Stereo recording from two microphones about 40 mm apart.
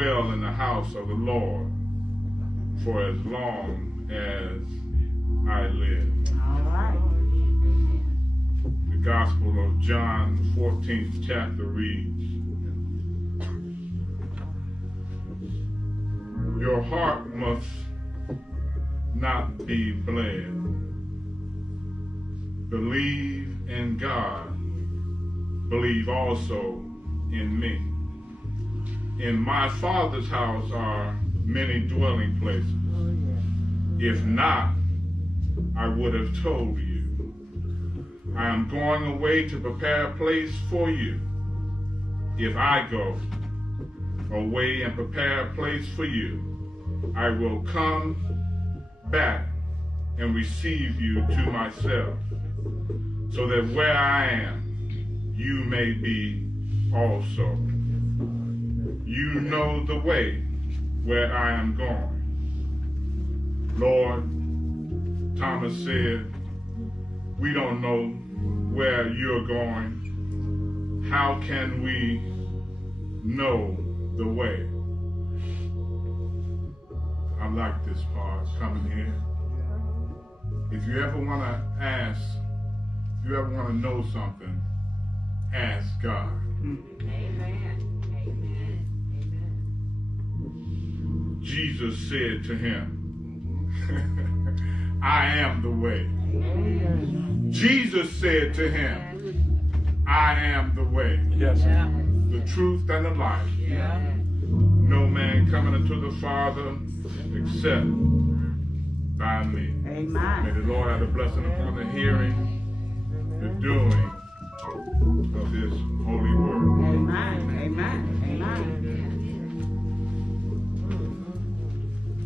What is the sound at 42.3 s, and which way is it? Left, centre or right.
Speech, centre.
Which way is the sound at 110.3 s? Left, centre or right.
Right.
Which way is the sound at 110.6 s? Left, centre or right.
Centre.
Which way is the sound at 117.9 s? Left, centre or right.
Right.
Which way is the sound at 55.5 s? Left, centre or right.
Centre.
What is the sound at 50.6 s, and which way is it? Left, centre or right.
Speech, right.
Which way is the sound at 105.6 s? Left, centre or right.
Right.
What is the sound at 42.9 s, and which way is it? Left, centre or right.
Speech, right.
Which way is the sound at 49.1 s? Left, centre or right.
Centre.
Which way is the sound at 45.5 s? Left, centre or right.
Right.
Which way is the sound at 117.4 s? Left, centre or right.
Right.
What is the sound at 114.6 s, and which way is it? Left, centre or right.
Organ, centre.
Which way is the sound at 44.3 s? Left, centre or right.
Right.